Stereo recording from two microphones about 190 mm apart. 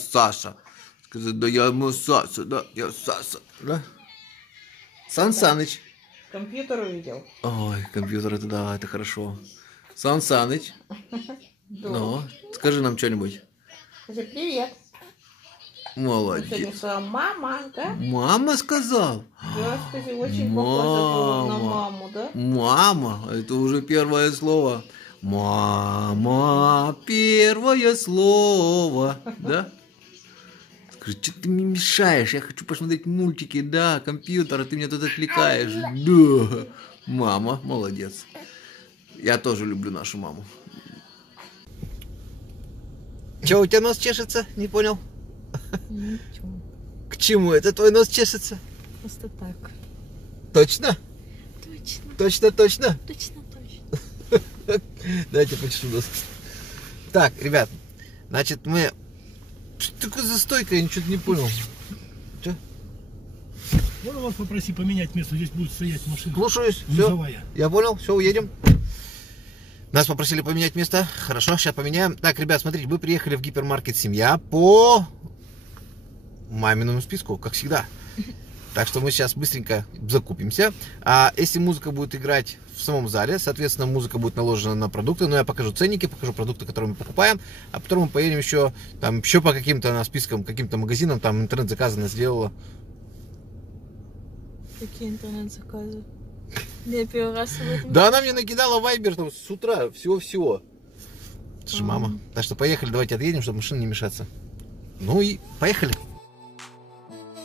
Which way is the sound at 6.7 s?
15° right (ahead or behind).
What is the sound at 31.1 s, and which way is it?
Speech, 20° left (ahead or behind).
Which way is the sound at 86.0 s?
10° right (ahead or behind).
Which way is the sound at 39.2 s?
25° left (ahead or behind).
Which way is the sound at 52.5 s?
10° left (ahead or behind).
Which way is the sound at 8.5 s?
10° right (ahead or behind).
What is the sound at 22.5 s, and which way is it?
Speech, 25° left (ahead or behind).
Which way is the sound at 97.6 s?
10° right (ahead or behind).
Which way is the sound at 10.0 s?
25° left (ahead or behind).